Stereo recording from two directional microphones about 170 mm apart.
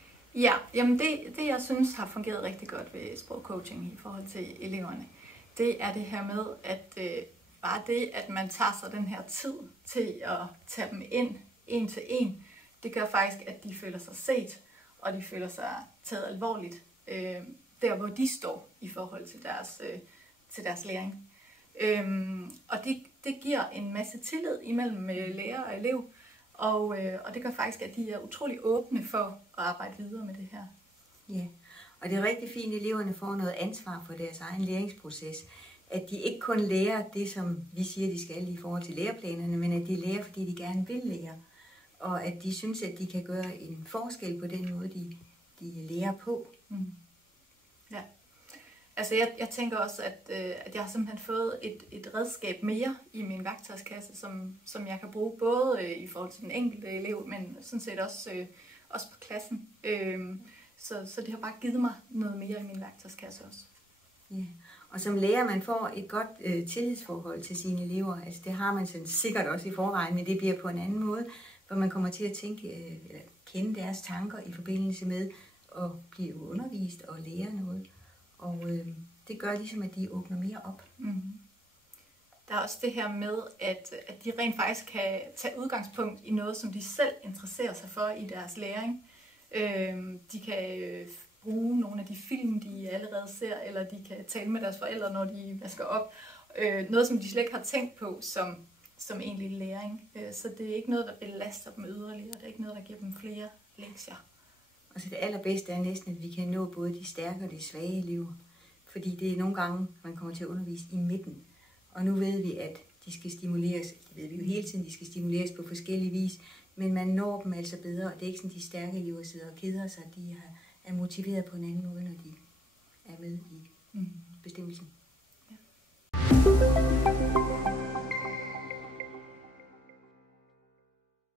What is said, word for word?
Ja, jamen det, det jeg synes har fungeret rigtig godt ved sprogcoaching i forhold til eleverne, det er det her med, at øh, bare det, at man tager sig den her tid til at tage dem ind, en til en, det gør faktisk, at de føler sig set, og de føler sig taget alvorligt, øh, der hvor de står i forhold til deres, øh, til deres læring. Øhm, og det, det giver en masse tillid imellem lærer og elev, og, øh, og det gør faktisk, at de er utrolig åbne for at arbejde videre med det her. Ja, og det er rigtig fint, at eleverne får noget ansvar for deres egen læringsproces. At de ikke kun lærer det, som vi siger, de skal i forhold til læreplanerne, men at de lærer, fordi de gerne vil lære. Og at de synes, at de kan gøre en forskel på den måde, de, de lærer på. Mm. Ja. Altså jeg, jeg tænker også, at, øh, at jeg har simpelthen fået et, et redskab mere i min værktøjskasse, som, som jeg kan bruge både øh, i forhold til den enkelte elev, men sådan set også, øh, også på klassen. Øh, så, så det har bare givet mig noget mere i min værktøjskasse også. Ja. Og som lærer, man får et godt øh, tillidsforhold til sine elever. Altså det har man sådan sikkert også i forvejen, men det bliver på en anden måde, hvor man kommer til at tænke, øh, eller kende deres tanker i forbindelse med at blive undervist og lære noget. Og øh, det gør ligesom, at de åbner mere op. Mm-hmm. Der er også det her med, at, at de rent faktisk kan tage udgangspunkt i noget, som de selv interesserer sig for i deres læring. Øh, de kan øh, bruge nogle af de film, de allerede ser, eller de kan tale med deres forældre, når de vasker op. Øh, noget, som de slet ikke har tænkt på som, som egentlig læring. Øh, så det er ikke noget, der belaster dem yderligere. Det er ikke noget, der giver dem flere lektier. Og så det allerbedste er næsten, at vi kan nå både de stærke og de svage elever. Fordi det er nogle gange, man kommer til at undervise i midten. Og nu ved vi, at de skal stimuleres, det ved vi jo hele tiden, de skal stimuleres på forskellige vis, men man når dem altså bedre, og det er ikke sådan, de stærke elever sidder og keder sig, de er motiveret på en anden måde, når de er med i bestemmelsen. Ja.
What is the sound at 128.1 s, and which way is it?
Music, centre (ahead or behind).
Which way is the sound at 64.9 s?
5° left (ahead or behind).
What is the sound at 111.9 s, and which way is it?
Speech, centre (ahead or behind).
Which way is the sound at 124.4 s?
5° left (ahead or behind).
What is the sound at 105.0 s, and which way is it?
Speech, 5° left (ahead or behind).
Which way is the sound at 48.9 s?
15° right (ahead or behind).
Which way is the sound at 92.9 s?
10° right (ahead or behind).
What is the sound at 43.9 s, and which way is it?
Speech, 5° left (ahead or behind).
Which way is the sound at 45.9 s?
Centre (ahead or behind).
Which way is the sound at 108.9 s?
Centre (ahead or behind).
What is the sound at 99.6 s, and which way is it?
Speech, 15° right (ahead or behind).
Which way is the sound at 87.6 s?
15° right (ahead or behind).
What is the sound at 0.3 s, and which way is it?
Speech, 15° right (ahead or behind).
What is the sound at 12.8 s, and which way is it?
Speech, 15° right (ahead or behind).